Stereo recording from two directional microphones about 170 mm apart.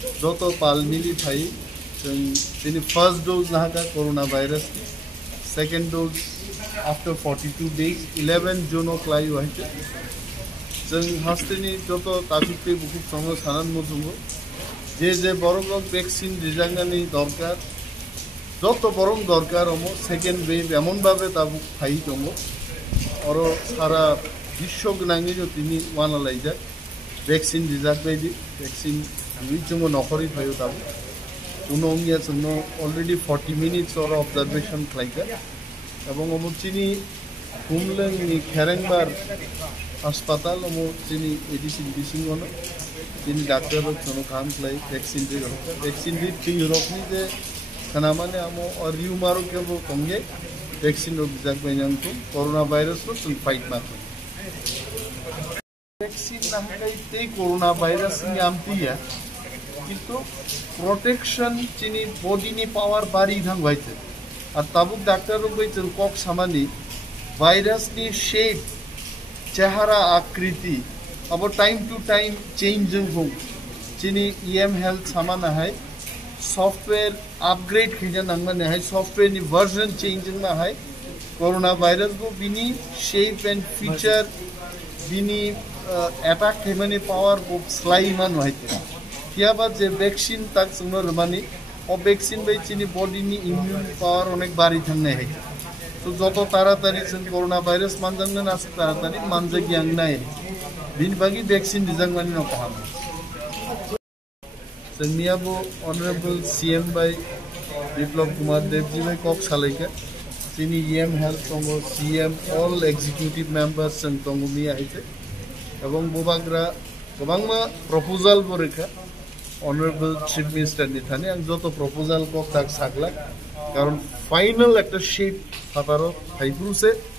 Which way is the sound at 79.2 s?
Centre (ahead or behind).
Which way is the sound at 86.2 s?
Centre (ahead or behind).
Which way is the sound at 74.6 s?
Centre (ahead or behind).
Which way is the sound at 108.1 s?
5° left (ahead or behind).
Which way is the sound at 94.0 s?
Centre (ahead or behind).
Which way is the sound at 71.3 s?
Centre (ahead or behind).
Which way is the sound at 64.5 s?
Centre (ahead or behind).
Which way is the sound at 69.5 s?
5° left (ahead or behind).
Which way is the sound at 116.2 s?
Centre (ahead or behind).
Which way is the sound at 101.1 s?
Centre (ahead or behind).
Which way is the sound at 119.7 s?
10° left (ahead or behind).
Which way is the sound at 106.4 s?
30° left (ahead or behind).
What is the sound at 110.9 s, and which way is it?
Speech, 5° left (ahead or behind).